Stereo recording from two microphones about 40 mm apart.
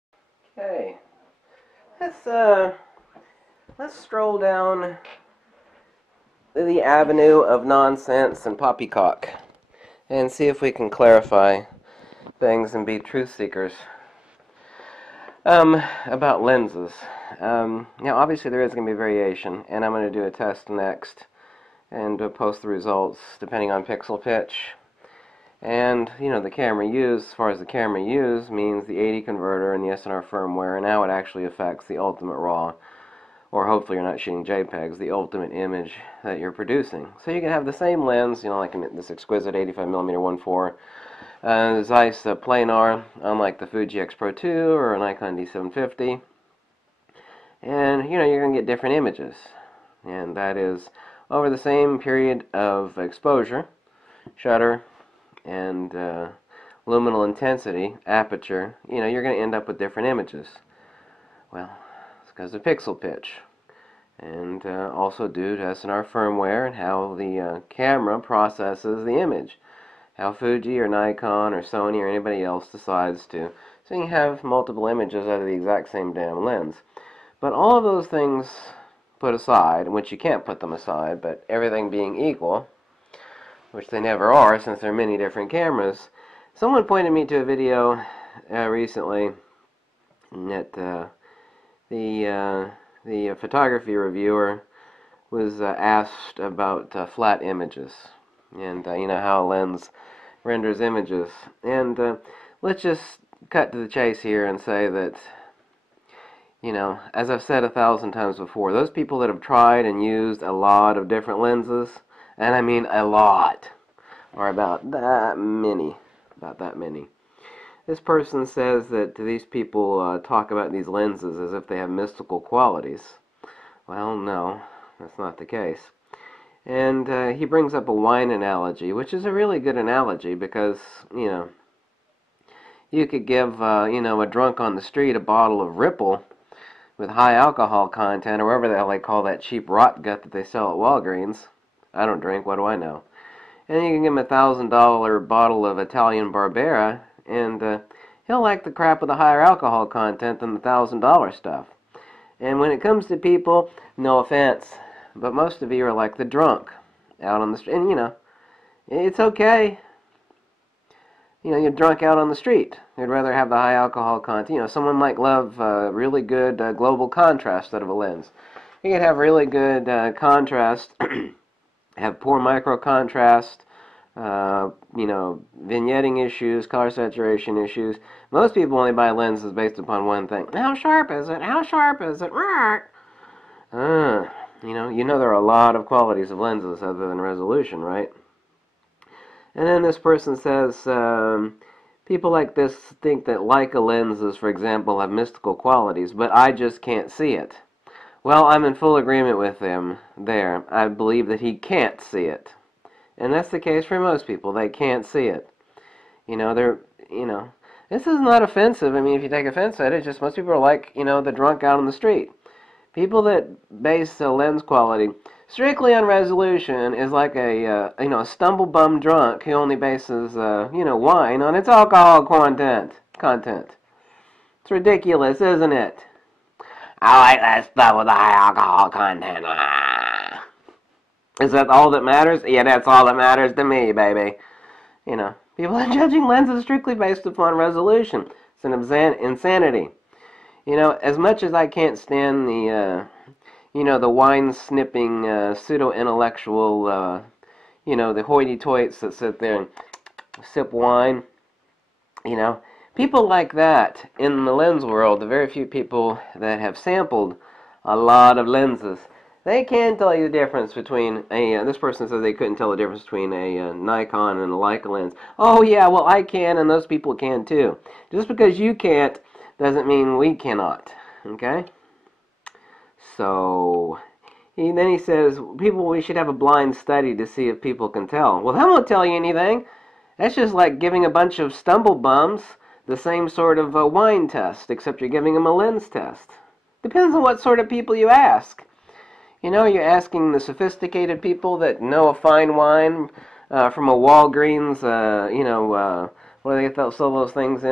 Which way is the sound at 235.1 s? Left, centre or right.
Centre.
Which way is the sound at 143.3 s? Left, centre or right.
Left.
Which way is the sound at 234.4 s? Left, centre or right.
Left.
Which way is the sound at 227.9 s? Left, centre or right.
Centre.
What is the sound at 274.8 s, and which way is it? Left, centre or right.
Speech, left.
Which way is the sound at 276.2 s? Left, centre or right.
Centre.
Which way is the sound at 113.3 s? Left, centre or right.
Left.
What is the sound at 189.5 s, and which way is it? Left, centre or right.
Speech, left.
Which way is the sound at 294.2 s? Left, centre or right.
Centre.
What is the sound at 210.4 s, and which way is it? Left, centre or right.
Speech, centre.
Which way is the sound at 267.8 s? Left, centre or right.
Left.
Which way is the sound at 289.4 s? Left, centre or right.
Centre.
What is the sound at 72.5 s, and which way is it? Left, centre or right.
Speech, left.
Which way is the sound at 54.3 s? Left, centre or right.
Centre.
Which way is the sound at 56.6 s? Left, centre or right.
Left.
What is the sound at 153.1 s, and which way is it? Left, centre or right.
Speech, left.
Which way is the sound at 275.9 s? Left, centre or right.
Left.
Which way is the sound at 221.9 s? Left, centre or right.
Centre.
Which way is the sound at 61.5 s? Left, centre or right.
Left.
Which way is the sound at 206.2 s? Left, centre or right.
Centre.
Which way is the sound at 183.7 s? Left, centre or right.
Centre.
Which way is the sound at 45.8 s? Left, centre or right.
Left.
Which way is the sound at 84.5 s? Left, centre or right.
Left.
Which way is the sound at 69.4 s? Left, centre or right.
Left.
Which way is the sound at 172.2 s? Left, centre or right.
Centre.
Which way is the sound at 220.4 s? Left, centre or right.
Centre.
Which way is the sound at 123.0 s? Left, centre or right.
Left.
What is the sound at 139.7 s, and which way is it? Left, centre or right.
Speech, centre.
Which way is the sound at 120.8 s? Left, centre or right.
Left.